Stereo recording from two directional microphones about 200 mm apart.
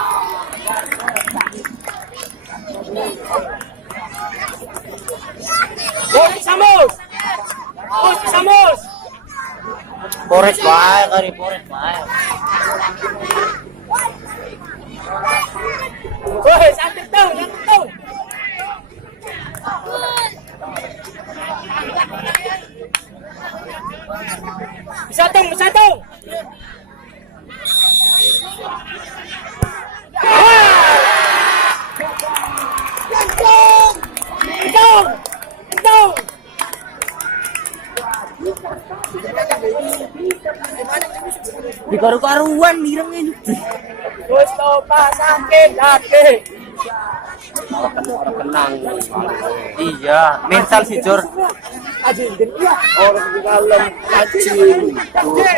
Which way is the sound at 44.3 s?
45° right (ahead or behind).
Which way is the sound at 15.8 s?
35° right (ahead or behind).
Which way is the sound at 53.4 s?
40° right (ahead or behind).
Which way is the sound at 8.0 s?
40° right (ahead or behind).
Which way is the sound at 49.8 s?
Centre (ahead or behind).